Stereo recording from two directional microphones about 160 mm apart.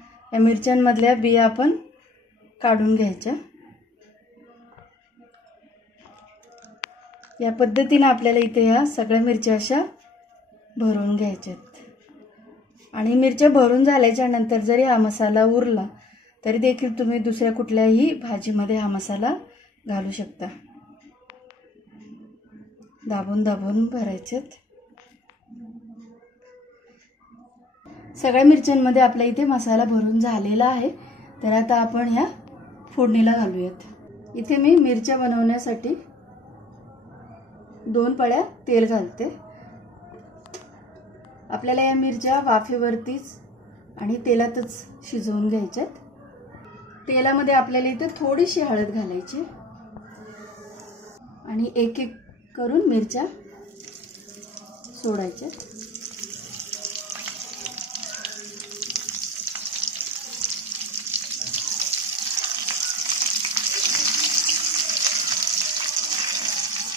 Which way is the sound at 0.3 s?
35° left (ahead or behind).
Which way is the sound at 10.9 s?
35° left (ahead or behind).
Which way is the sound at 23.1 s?
35° left (ahead or behind).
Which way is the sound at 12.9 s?
35° left (ahead or behind).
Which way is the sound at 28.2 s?
45° left (ahead or behind).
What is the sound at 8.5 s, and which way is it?
Speech, 35° left (ahead or behind).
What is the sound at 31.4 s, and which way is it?
A man's voice, 40° left (ahead or behind).